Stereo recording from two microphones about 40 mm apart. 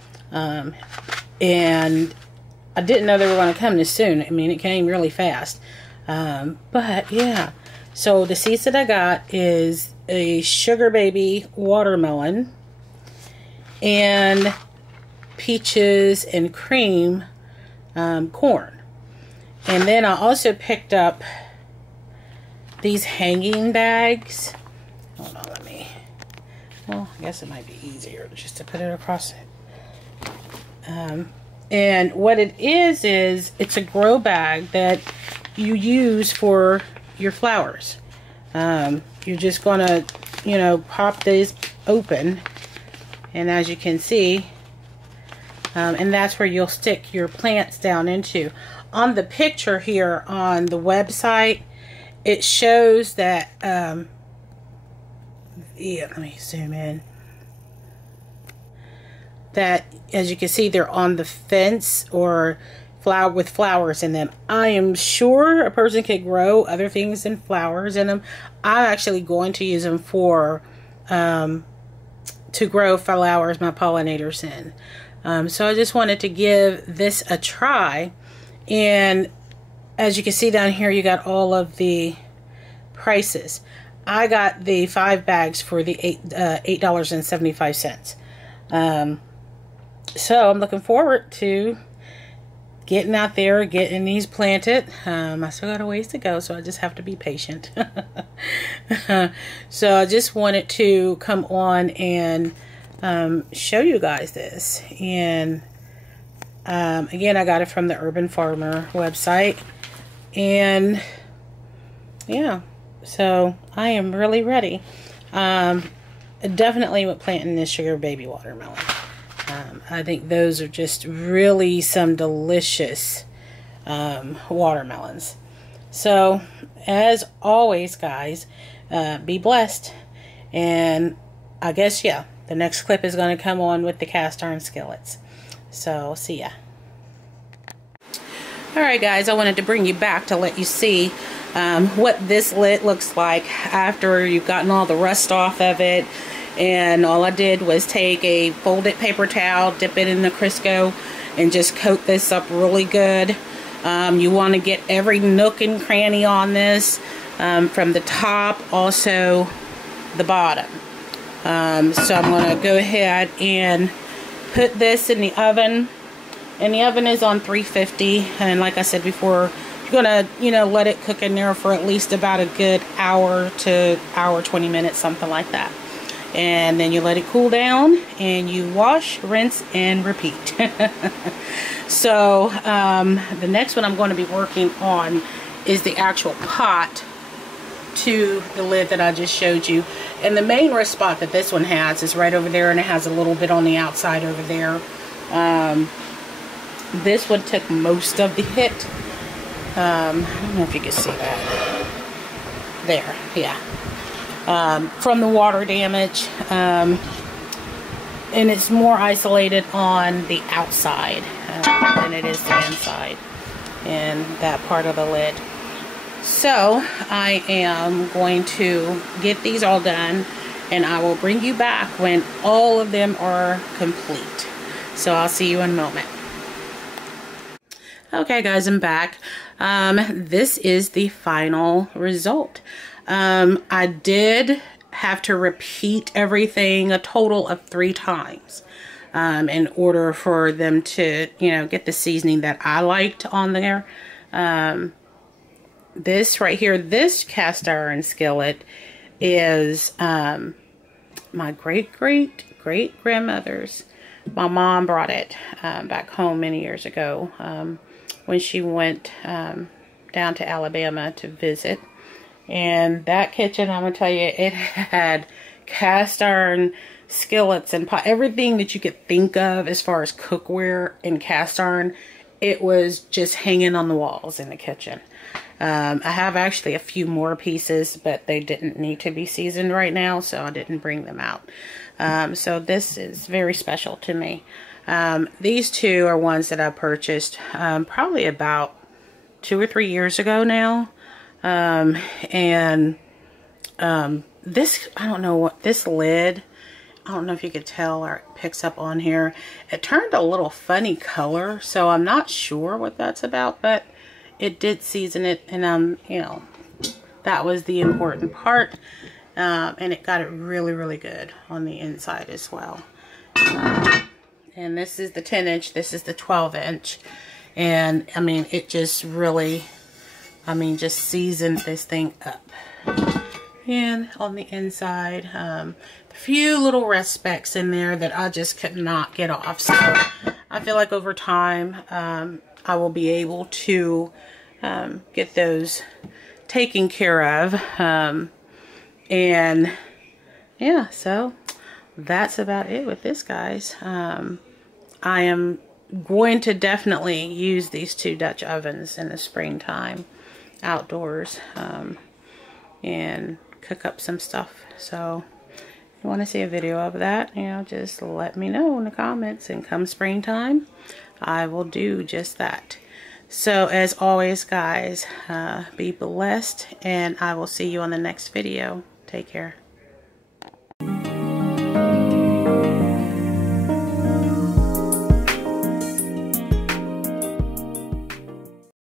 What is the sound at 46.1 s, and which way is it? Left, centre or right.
Speech, right.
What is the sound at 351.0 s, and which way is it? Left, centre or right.
Speech, centre.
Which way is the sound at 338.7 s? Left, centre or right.
Centre.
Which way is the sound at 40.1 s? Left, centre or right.
Centre.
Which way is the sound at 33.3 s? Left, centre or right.
Right.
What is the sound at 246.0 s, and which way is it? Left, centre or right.
Speech, left.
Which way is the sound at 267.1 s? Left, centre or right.
Left.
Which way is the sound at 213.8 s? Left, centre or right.
Centre.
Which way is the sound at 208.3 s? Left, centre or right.
Left.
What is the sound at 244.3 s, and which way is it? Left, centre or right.
Speech, left.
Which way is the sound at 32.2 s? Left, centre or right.
Centre.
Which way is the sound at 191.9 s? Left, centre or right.
Centre.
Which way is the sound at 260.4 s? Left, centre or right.
Left.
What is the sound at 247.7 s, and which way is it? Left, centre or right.
Speech, centre.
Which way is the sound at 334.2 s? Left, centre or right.
Centre.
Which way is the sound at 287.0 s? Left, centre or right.
Left.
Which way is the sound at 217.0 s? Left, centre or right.
Centre.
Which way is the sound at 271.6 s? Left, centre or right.
Centre.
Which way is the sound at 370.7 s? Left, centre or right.
Centre.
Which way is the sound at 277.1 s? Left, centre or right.
Centre.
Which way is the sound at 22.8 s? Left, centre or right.
Centre.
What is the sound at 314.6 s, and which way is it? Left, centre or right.
Speech, centre.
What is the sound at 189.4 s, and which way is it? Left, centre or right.
Speech, centre.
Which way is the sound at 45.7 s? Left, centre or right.
Right.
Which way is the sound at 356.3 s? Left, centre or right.
Centre.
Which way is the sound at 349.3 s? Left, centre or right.
Centre.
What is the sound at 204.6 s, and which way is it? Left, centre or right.
Speech, centre.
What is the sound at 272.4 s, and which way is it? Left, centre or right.
Speech, left.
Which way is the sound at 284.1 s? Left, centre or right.
Left.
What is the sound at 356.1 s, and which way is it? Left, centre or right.
Speech, left.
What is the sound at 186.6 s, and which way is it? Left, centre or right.
Speech, centre.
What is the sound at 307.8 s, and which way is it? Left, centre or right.
Speech, centre.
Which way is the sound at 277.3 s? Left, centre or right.
Left.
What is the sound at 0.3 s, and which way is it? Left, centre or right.
Speech, centre.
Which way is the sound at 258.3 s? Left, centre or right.
Left.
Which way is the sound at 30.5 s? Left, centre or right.
Centre.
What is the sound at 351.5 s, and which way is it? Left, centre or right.
Speech, centre.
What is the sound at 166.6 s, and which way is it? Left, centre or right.
Speech, centre.